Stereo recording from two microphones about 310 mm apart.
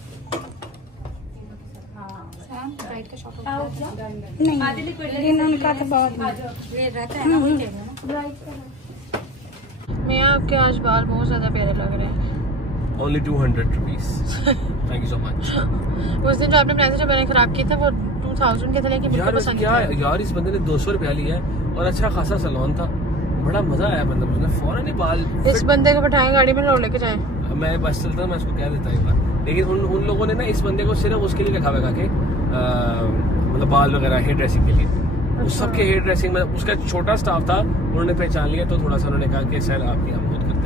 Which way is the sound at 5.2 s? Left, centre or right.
Left.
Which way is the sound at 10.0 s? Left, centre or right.
Centre.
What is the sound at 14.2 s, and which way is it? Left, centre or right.
Speech, centre.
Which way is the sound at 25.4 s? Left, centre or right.
Centre.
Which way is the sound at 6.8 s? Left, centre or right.
Right.